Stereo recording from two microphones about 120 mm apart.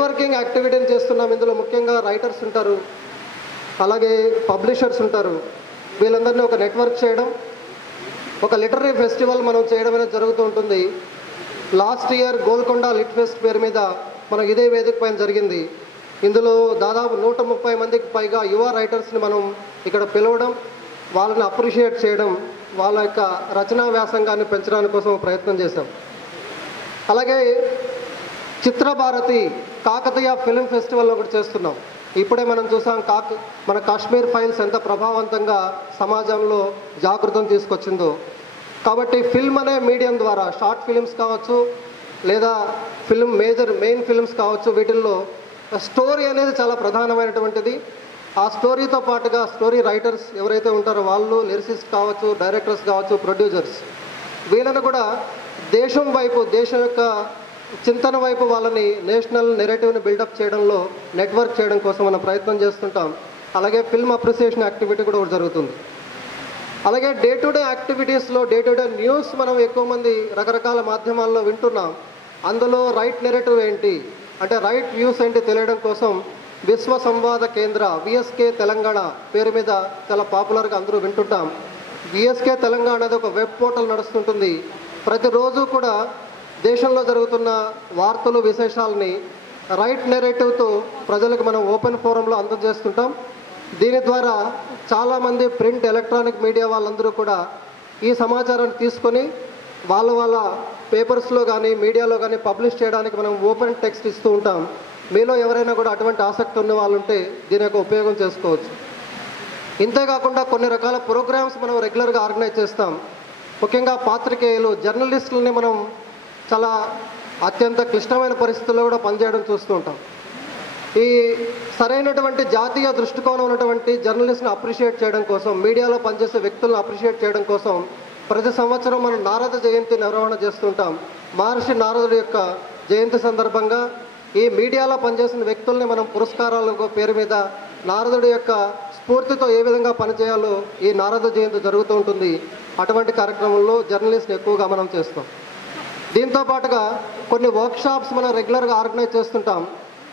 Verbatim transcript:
Working యాక్టివిటీని చేస్తున్నాం. ఇందులో ముఖ్యంగా రైటర్స్ ఉంటారు, అలాగే పబ్లిషర్స్ ఉంటారు. వీళ్ళందరినీ ఒక నెట్వర్క్ చేయడం, ఒక లిటరీ ఫెస్టివల్ మనం చేయడం అనేది జరుగుతూ ఉంటుంది. Last year Golconda lit pest పేరు మీద మనకు ఇదే వేదిక పైన జరిగింది. ఇందులో దాదాపు నూట ముప్పై మందికి పైగా యువ రైటర్స్ని మనం ఇక్కడ పిలవడం, వాళ్ళని అప్రిషియేట్ చేయడం, వాళ్ళ యొక్క రచనా వ్యాసంగాన్ని పెంచడానికి కోసం ప్రయత్నం చేశాం. అలాగే చిత్రభారతి కాకతీయ ఫిల్మ్ ఫెస్టివల్ ఒకటి చేస్తున్నాం. ఇప్పుడే మనం చూసాం కాక్ మన కాశ్మీర్ ఫైల్స్ ఎంత ప్రభావవంతంగా సమాజంలో జాగృతం తీసుకొచ్చిందో. కాబట్టి ఫిల్మ్ అనే మీడియం ద్వారా షార్ట్ ఫిల్మ్స్ కావచ్చు, లేదా ఫిల్మ్ మేజర్ మెయిన్ ఫిల్మ్స్ కావచ్చు, వీటిల్లో స్టోరీ అనేది చాలా ప్రధానమైనటువంటిది. ఆ స్టోరీతో పాటుగా స్టోరీ రైటర్స్ ఎవరైతే ఉంటారో వాళ్ళు, లిరిసిస్ట్ కావచ్చు, డైరెక్టర్స్ కావచ్చు, ప్రొడ్యూసర్స్, వీళ్ళను కూడా దేశం వైపు, దేశం యొక్క చింతన వైపు వాళ్ళని నేషనల్ నెరేటివ్ని బిల్డప్ చేయడంలో నెట్వర్క్ చేయడం కోసం మనం ప్రయత్నం చేస్తుంటాం. అలాగే ఫిల్మ్ అప్రిసియేషన్ యాక్టివిటీ కూడా ఒకటి జరుగుతుంది. అలాగే డే టు డే యాక్టివిటీస్లో డే టు డే న్యూస్ మనం ఎక్కువ మంది రకరకాల మాధ్యమాల్లో వింటున్నాం. అందులో రైట్ నెరేటివ్ ఏంటి అంటే రైట్ వ్యూస్ ఏంటి తెలియడం కోసం విశ్వ సంవాద కేంద్ర విఎస్కే తెలంగాణ పేరు మీద చాలా పాపులర్గా అందరూ వింటుంటాం. విఎస్కే తెలంగాణ అనేది ఒక వెబ్ పోర్టల్ నడుస్తుంటుంది. ప్రతిరోజు కూడా దేశంలో జరుగుతున్న వార్తలు, విశేషాలని రైట్ నెరేటివ్తో ప్రజలకు మనం ఓపెన్ ఫోరంలో అందజేస్తుంటాం. దీని ద్వారా చాలామంది ప్రింట్, ఎలక్ట్రానిక్ మీడియా వాళ్ళందరూ కూడా ఈ సమాచారాన్ని తీసుకొని వాళ్ళ వాళ్ళ పేపర్స్లో కానీ మీడియాలో కానీ పబ్లిష్ చేయడానికి మనం ఓపెన్ టెక్స్ట్ ఇస్తూ ఉంటాం. మీలో ఎవరైనా కూడా అటువంటి ఆసక్తి ఉన్న వాళ్ళు ఉంటే దీని యొక్క ఉపయోగం చేసుకోవచ్చు. ఇంతేకాకుండా కొన్ని రకాల ప్రోగ్రామ్స్ మనం రెగ్యులర్గా ఆర్గనైజ్ చేస్తాం. ముఖ్యంగా పాత్రికేయులు, జర్నలిస్టులని మనం చాలా అత్యంత క్లిష్టమైన పరిస్థితుల్లో కూడా పనిచేయడం చూస్తూ ఉంటాం. ఈ సరైనటువంటి జాతీయ దృష్టికోణం ఉన్నటువంటి జర్నలిస్ట్ని అప్రిషియేట్ చేయడం కోసం, మీడియాలో పనిచేసే వ్యక్తులను అప్రిషియేట్ చేయడం కోసం ప్రతి సంవత్సరం మనం నారద జయంతి నిర్వహణ చేస్తుంటాం. మహర్షి నారదుడి యొక్క జయంతి సందర్భంగా ఈ మీడియాలో పనిచేసిన వ్యక్తుల్ని మనం పురస్కారాల పేరు మీద నారదుడి యొక్క స్ఫూర్తితో ఏ విధంగా పనిచేయాలో ఈ నారద జయంతి జరుగుతూ ఉంటుంది. అటువంటి కార్యక్రమంలో జర్నలిస్ట్ని ఎక్కువగా మనం చేస్తాం. దీంతో పాటుగా కొన్ని వర్క్షాప్స్ మనం రెగ్యులర్గా ఆర్గనైజ్ చేస్తుంటాం.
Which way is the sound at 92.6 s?
30° left (ahead or behind).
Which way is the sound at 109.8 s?
30° left (ahead or behind).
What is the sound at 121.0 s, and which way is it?
A man's voice, 30° left (ahead or behind).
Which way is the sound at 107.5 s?
30° left (ahead or behind).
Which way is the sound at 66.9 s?
30° left (ahead or behind).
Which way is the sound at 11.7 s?
30° left (ahead or behind).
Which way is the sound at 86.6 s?
30° left (ahead or behind).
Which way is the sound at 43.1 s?
35° left (ahead or behind).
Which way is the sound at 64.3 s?
30° left (ahead or behind).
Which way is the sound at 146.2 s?
30° left (ahead or behind).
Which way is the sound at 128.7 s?
30° left (ahead or behind).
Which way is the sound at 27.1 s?
30° left (ahead or behind).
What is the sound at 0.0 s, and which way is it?
A man's voice, 30° left (ahead or behind).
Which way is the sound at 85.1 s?
30° left (ahead or behind).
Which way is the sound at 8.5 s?
35° left (ahead or behind).